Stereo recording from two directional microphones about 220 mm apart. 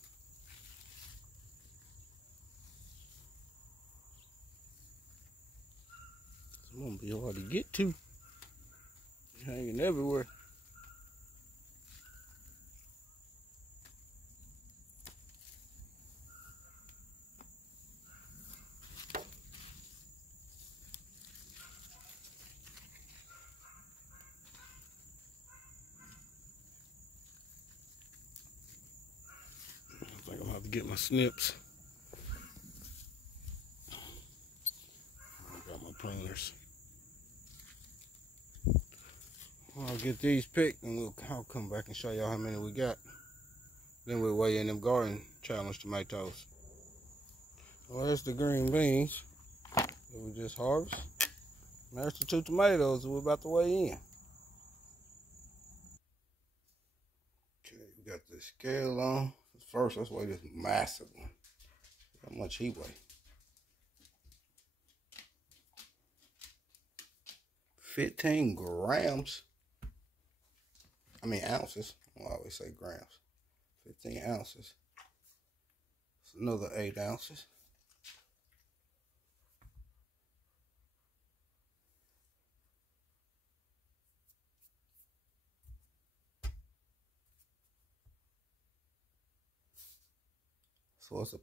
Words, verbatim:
It's gonna be hard to get to. Hanging everywhere. I think I'll have to get my snips. I got my planters. I'll get these picked and we'll I'll come back and show y'all how many we got. Then we'll weigh in them garden challenge tomatoes. Well, there's the green beans that we just harvested. And there's the two tomatoes that we're about to weigh in. Okay, we got the scale on. First, let's weigh this massive one. How much he weigh? fifteen grams. I mean ounces. I always say grams. fifteen ounces. It's another eight ounces. So it's a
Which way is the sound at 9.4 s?
10° left (ahead or behind).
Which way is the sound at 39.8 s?
10° left (ahead or behind).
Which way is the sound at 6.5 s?
5° left (ahead or behind).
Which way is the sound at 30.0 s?
35° left (ahead or behind).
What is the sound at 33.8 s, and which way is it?
Cricket, 20° left (ahead or behind).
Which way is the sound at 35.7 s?
30° left (ahead or behind).